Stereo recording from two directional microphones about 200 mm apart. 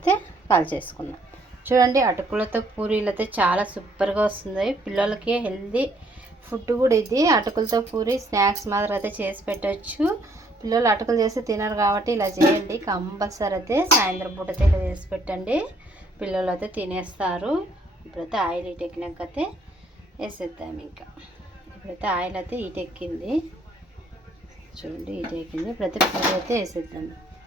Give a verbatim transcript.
అయితే కాల్చేసుకుందాం. చూడండి అటుకులతో పూరీలు అయితే చాలా సూపర్గా వస్తుంది. పిల్లలకి హెల్దీ ఫుడ్ కూడా ఇది. అటుకులతో పూరి స్నాక్స్ మాత్రం అయితే చేసి పెట్టచ్చు. పిల్లలు అటుకులు చేసి తినరు కాబట్టి ఇలా చేయండి. కంపల్సరీ అయితే సాయంత్రం పూట అయితే ఇలా చేసి పెట్టండి. పిల్లలు అయితే తినేస్తారు. ఇప్పుడైతే ఆయిల్ హీట్ ఎక్కినాక అయితే వేసేద్దాం. ఇంకా ఇప్పుడైతే ఆయిల్ అయితే హీట్ ఎక్కింది. చూడండి హీట్ ఎక్కింది. ఇప్పుడైతే పూరి అయితే వేసేద్దాం.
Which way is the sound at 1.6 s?
15° right (ahead or behind).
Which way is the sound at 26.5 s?
15° right (ahead or behind).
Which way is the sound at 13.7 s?
10° right (ahead or behind).